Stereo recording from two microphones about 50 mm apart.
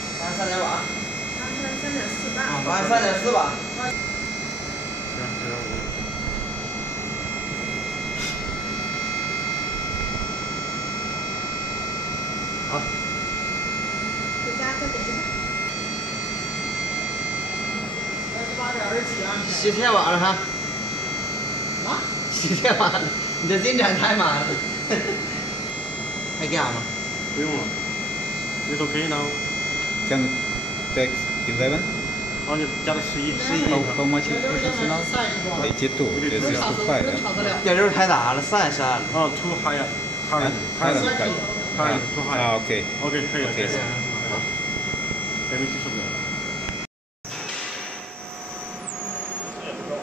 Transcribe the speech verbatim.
八十三点八。八十三点四八。啊，八十三点四八。行，这点五。好。回家再点一下。八十八点二七啊。洗太晚了哈。啊？洗太晚了，你的进展太慢了。还干啥吗？不用了。It's okay now. Can take eleven? Oh,加了十一，十一。How how much is it now? eighty-two. This is too high. 电流太大了，三十二了。哦 ，too high. Current. Current. Current. Too high. 啊 ，OK. OK， 可以了。可以了。好。对不起，受不了。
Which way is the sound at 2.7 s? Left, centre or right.
Centre.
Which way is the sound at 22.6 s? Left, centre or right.
Centre.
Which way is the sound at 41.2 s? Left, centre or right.
Left.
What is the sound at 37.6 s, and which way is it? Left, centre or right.
Speech, left.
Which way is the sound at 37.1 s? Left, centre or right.
Left.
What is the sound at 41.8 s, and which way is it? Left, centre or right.
Speech, left.